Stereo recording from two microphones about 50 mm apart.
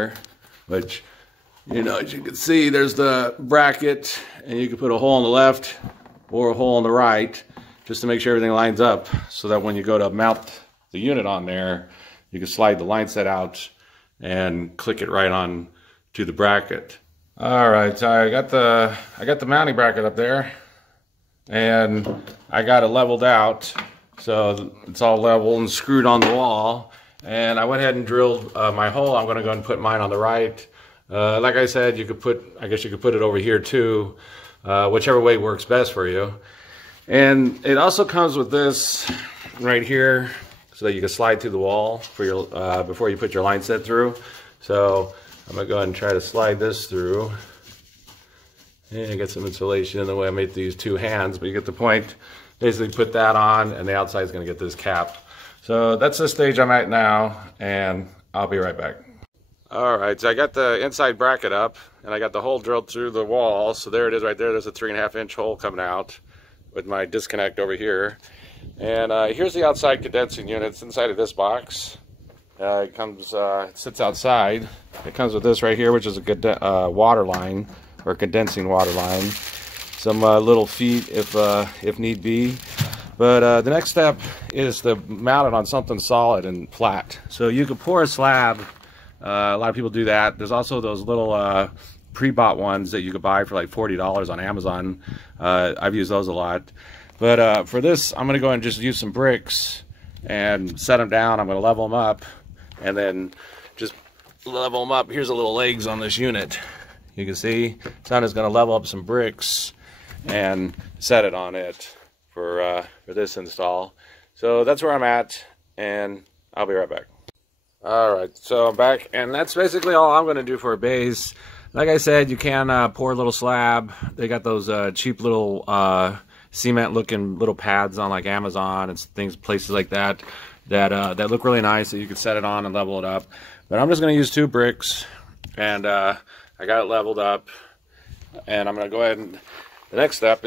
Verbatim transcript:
which, you know, as you can see, there's the bracket, and you can put a hole on the left or a hole on the right, just to make sure everything lines up, so that when you go to mount the unit on there, you can slide the line set out and click it right on to the bracket. All right, so I got the I got the mounting bracket up there, and I got it leveled out, so it's all level and screwed on the wall. And I went ahead and drilled uh, my hole. I'm going to go and put mine on the right. Uh, like I said, you could put, I guess you could put it over here too, uh, whichever way works best for you. And it also comes with this right here, so that you can slide through the wall for your uh, before you put your line set through. So I'm gonna go ahead and try to slide this through. And get some insulation in the way. I made these two hands, but you get the point. Basically put that on, and the outside is gonna get this cap. So that's the stage I'm at now, and I'll be right back. All right, so I got the inside bracket up, and I got the hole drilled through the wall. So there it is right there. There's a three and a half inch hole coming out with my disconnect over here. And uh, here's the outside condensing unit. It's inside of this box. Uh, it comes, uh, it sits outside. It comes with this right here, which is a good uh, water line, or condensing water line. Some uh, little feet if, uh, if need be. But uh, the next step is to mount it on something solid and flat. So you could pour a slab. Uh, a lot of people do that. There's also those little uh, pre-bought ones that you could buy for like forty dollars on Amazon. Uh, I've used those a lot. But uh, for this, I'm going to go and just use some bricks and set them down. I'm going to level them up, and then just level them up. Here's the little legs on this unit. You can see, so I'm just going to level up some bricks and set it on it for uh, for this install. So that's where I'm at, and I'll be right back. All right, so I'm back, and that's basically all I'm going to do for a base. Like I said, you can uh, pour a little slab. They got those uh, cheap little uh, cement-looking little pads on like Amazon and things, places like that, that uh, that look really nice. That you can set it on and level it up. But I'm just going to use two bricks, and uh, I got it leveled up, and I'm going to go ahead and the next step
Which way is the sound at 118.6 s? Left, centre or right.
Left.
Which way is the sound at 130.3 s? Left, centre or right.
Left.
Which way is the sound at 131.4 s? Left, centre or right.
Left.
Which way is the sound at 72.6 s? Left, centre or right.
Right.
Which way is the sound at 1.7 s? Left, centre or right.
Centre.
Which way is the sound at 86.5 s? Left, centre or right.
Centre.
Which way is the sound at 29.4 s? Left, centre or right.
Centre.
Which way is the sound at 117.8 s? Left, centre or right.
Centre.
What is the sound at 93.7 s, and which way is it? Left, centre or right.
Speech, centre.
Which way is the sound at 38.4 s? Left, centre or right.
Centre.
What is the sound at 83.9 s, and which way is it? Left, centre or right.
Speech, right.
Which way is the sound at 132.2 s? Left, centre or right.
Left.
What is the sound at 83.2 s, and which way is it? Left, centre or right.
Speech, centre.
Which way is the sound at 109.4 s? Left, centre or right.
Centre.